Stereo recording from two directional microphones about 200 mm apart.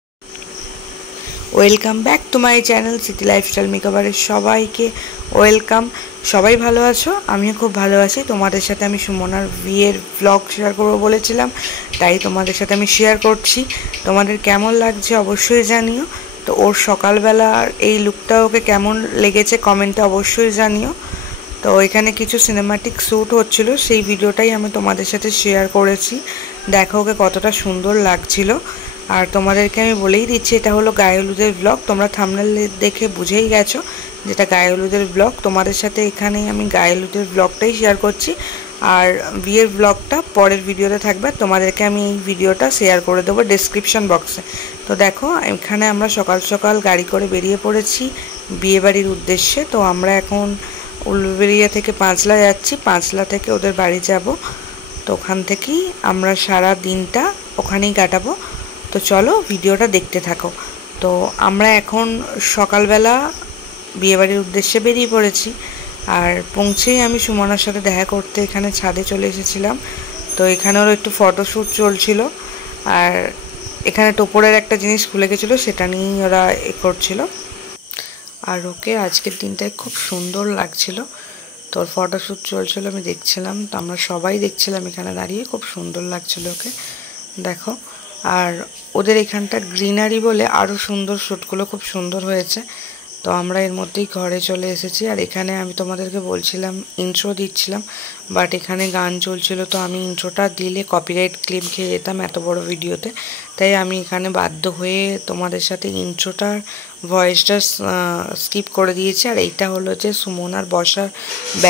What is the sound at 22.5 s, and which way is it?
Speech, 15° left (ahead or behind).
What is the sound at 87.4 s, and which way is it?
Speech, 15° left (ahead or behind).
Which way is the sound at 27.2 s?
20° left (ahead or behind).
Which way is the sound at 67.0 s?
15° left (ahead or behind).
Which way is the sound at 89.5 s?
10° left (ahead or behind).